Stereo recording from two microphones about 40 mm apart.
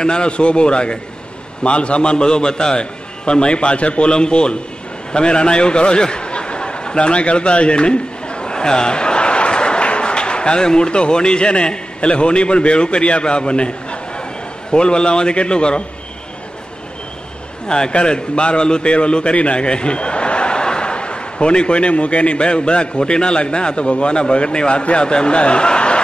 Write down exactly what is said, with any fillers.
સો બહુ રાખે, માલ સામાન બધો બતાવે, પણ મહી પાછળ પોલમ પોલ. તમે રાણા એવું કરો છો? રાણા કરતા હશે ને? હા, કારણ કે મૂળ તો હોની છે ને, એટલે હોની પણ ભેળું કરી આપે આપણને. હોલ વલ્લામાંથી કેટલું કરો? હા, કરે બાર વલ્લું તેર વલ્લું કરી નાખે. હોની કોઈને મૂકે નહીં. ભાઈ બધા ખોટી ના લાગતા, આ તો ભગવાનના ભગતની વાત છે, આ તો એમ ના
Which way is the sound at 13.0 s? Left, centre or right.
Left.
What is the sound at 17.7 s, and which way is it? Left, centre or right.
A man's voice, left.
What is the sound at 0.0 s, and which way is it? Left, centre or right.
A man's voice, left.